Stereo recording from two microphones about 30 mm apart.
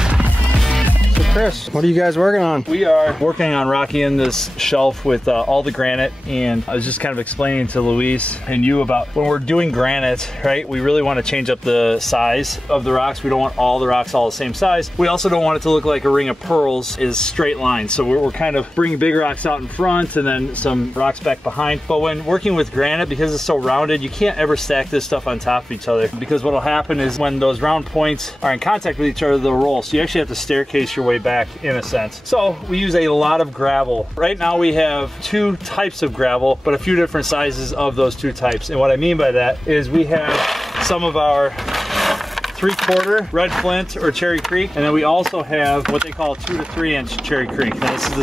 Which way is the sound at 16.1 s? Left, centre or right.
Centre.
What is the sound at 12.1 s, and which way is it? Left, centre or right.
Speech, centre.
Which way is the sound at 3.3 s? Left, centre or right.
Centre.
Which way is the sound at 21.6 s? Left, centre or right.
Centre.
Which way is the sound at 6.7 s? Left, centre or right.
Left.